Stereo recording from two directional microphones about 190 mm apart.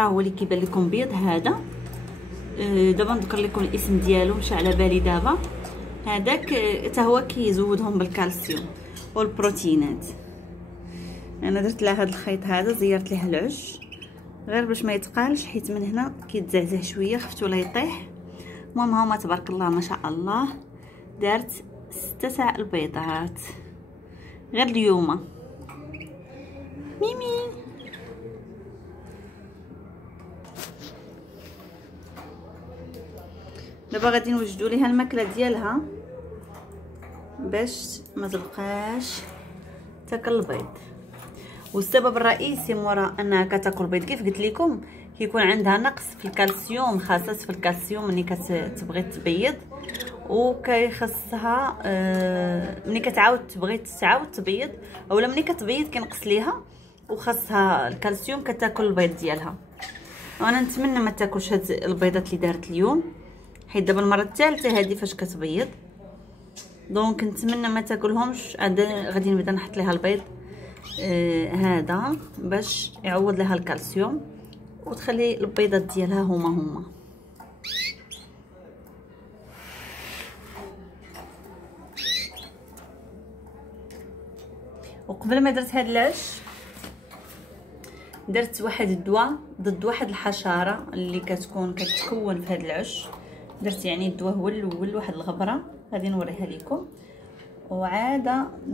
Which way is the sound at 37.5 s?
5° right (ahead or behind).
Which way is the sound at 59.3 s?
10° right (ahead or behind).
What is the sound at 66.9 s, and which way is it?
A woman's voice, 5° right (ahead or behind).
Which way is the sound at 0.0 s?
5° left (ahead or behind).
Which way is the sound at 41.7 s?
20° right (ahead or behind).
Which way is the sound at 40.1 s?
10° right (ahead or behind).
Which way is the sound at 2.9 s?
5° left (ahead or behind).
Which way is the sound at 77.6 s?
60° right (ahead or behind).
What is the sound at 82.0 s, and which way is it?
Bird, 65° right (ahead or behind).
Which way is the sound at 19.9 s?
15° left (ahead or behind).